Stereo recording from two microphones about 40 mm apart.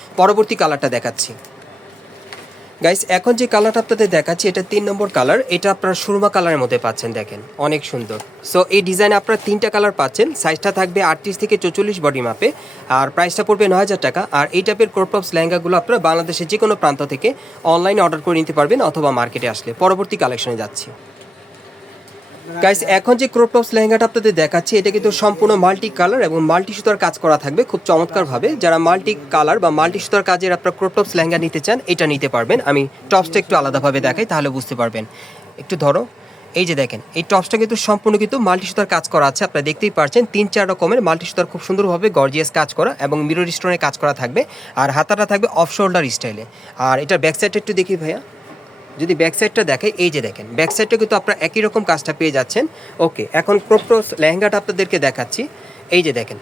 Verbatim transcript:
পরবর্তী কালারটা দেখাচ্ছি গাইস। এখন যে কালারটা আপনাদের দেখাচ্ছি এটা তিন নম্বর কালার, এটা আপনারা সুরমা কালারের মধ্যে পাচ্ছেন, দেখেন অনেক সুন্দর। সো এই ডিজাইনে আপনারা তিনটা কালার পাচ্ছেন, সাইজটা থাকবে আটত্রিশ থেকে চৌচল্লিশ বডি মাপে, আর প্রাইসটা পড়বে নয় হাজার টাকা। আর এই টাইপের ক্রপ টপস লেহেঙ্গাগুলো আপনারা বাংলাদেশের যে কোনো প্রান্ত থেকে অনলাইনে অর্ডার করে নিতে পারবেন অথবা মার্কেটে আসলে। পরবর্তী কালেকশনে যাচ্ছি গাইস। এখন যে ক্রপ টপস লেহেঙ্গাটা আপনাদের দেখাচ্ছি এটা কিন্তু সম্পূর্ণ মাল্টি কালার এবং মাল্টি সুতার কাজ করা থাকবে খুব চমৎকারভাবে। যারা মাল্টি কালার বা মাল্টি সুতার কাজের আপনার ক্রপ টপস লেহেঙ্গা নিতে চান এটা নিতে পারবেন। আমি টপসটা একটু আলাদাভাবে দেখাই তাহলে বুঝতে পারবেন। একটু ধরো, এই যে দেখেন এই টপসটা কিন্তু সম্পূর্ণ কিন্তু মাল্টি সুতার কাজ করা আছে, আপনারা দেখতেই পাচ্ছেন তিন চার রকমের মাল্টি সুতার খুব সুন্দরভাবে গর্জিয়াস কাজ করা এবং মিরর স্টোনে কাজ করা থাকবে। আর হাতাটা থাকবে অফ শোল্ডার স্টাইলে। আর এটার ব্যাক সাইডটা একটু দেখি ভাইয়া, যদি ব্যাক সাইডটা দেখাই, এই যে দেখেন ব্যাক সাইডটা কিন্তু আপনারা একই রকম কাজটা পেয়ে যাচ্ছেন। ওকে, এখন ক্রপ টপস লেহেঙ্গাটা আপনাদেরকে দেখাচ্ছি। এই যে দেখেন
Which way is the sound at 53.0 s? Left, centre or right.
Left.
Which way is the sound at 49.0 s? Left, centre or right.
Left.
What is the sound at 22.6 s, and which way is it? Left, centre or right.
Speech, centre.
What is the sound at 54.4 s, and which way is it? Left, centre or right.
Speech, centre.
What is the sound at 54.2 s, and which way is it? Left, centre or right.
Speech, left.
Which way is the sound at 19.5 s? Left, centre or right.
Centre.